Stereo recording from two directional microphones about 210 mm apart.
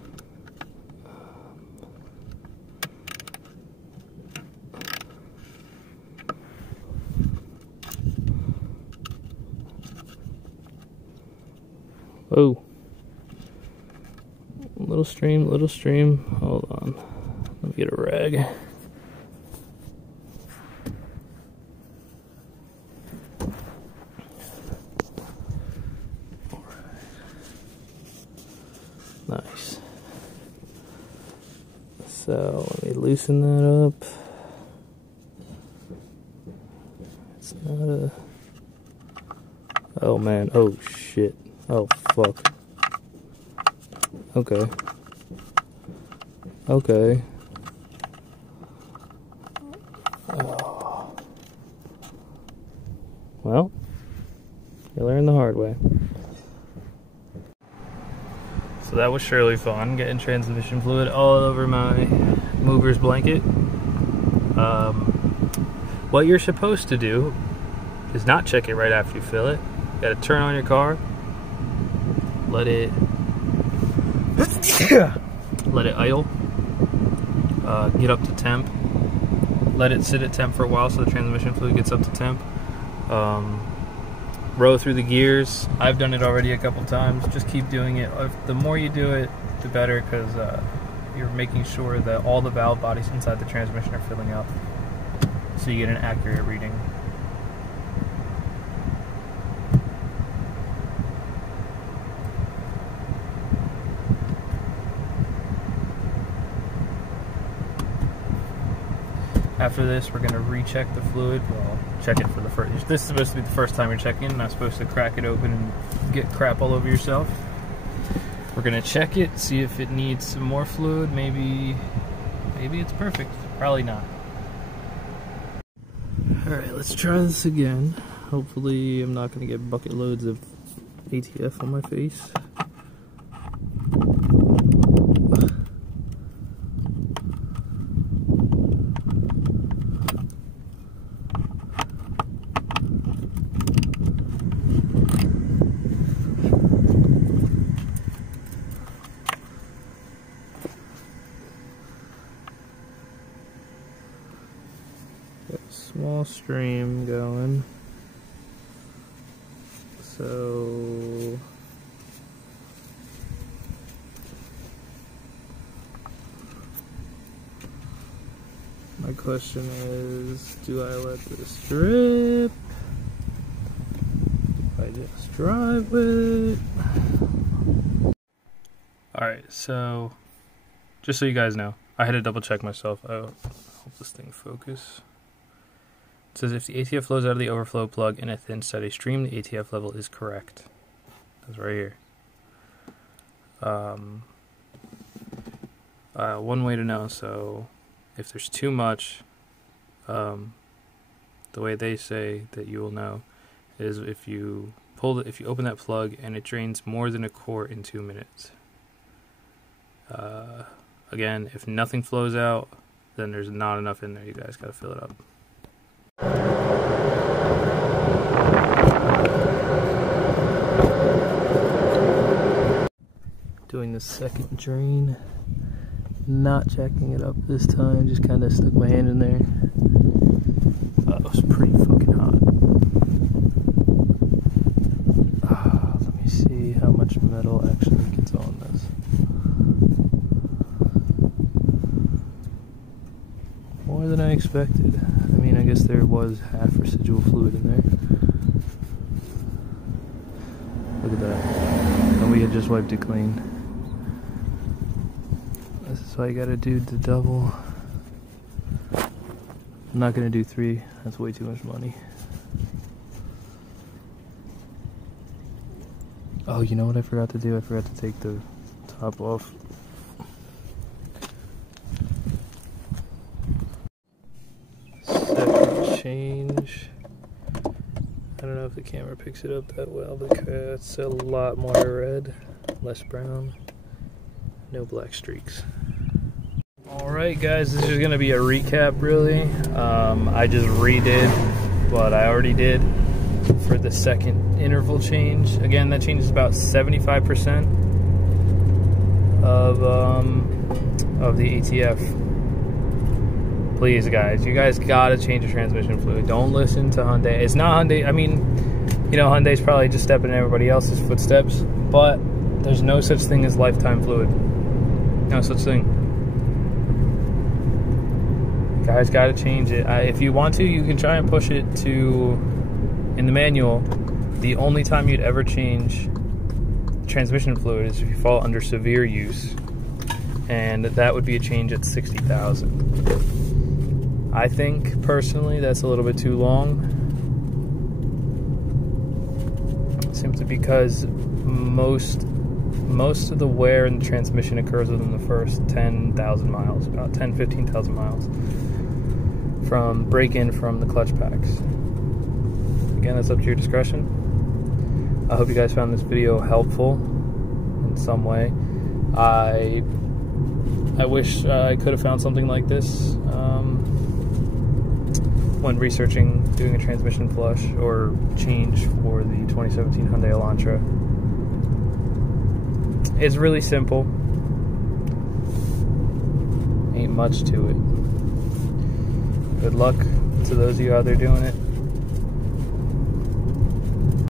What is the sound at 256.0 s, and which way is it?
Speech, centre (ahead or behind).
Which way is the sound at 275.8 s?
Centre (ahead or behind).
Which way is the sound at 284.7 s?
5° left (ahead or behind).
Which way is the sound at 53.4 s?
10° right (ahead or behind).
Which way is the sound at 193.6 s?
5° left (ahead or behind).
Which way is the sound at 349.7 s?
15° left (ahead or behind).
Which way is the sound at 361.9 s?
25° left (ahead or behind).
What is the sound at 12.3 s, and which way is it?
Speech, centre (ahead or behind).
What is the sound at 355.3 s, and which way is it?
Speech, 10° left (ahead or behind).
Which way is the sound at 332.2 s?
15° left (ahead or behind).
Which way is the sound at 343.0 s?
15° left (ahead or behind).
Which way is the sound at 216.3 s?
Centre (ahead or behind).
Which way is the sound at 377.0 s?
15° left (ahead or behind).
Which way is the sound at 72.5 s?
Centre (ahead or behind).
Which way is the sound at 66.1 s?
10° right (ahead or behind).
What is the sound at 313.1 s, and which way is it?
Speech, 15° left (ahead or behind).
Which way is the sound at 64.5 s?
5° left (ahead or behind).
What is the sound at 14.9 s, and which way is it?
Speech, 10° left (ahead or behind).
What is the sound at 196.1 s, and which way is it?
Speech, 5° left (ahead or behind).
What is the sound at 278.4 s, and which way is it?
Speech, 5° left (ahead or behind).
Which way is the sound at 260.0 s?
5° left (ahead or behind).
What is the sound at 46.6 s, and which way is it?
Speech, 5° left (ahead or behind).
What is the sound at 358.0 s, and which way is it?
Speech, 15° left (ahead or behind).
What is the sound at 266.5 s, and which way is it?
Speech, 25° left (ahead or behind).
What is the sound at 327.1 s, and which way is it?
Speech, 10° left (ahead or behind).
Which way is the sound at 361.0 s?
25° left (ahead or behind).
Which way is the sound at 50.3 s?
20° right (ahead or behind).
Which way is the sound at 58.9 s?
5° left (ahead or behind).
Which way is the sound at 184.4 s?
5° left (ahead or behind).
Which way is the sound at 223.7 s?
Centre (ahead or behind).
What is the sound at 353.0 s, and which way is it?
Speech, 10° left (ahead or behind).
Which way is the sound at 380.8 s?
10° left (ahead or behind).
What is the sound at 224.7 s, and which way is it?
Speech, 20° left (ahead or behind).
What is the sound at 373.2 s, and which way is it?
Speech, 10° left (ahead or behind).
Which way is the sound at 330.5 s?
5° left (ahead or behind).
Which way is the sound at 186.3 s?
5° left (ahead or behind).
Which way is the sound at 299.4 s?
10° left (ahead or behind).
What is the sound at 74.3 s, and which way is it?
Speech, 5° left (ahead or behind).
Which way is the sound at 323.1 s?
10° left (ahead or behind).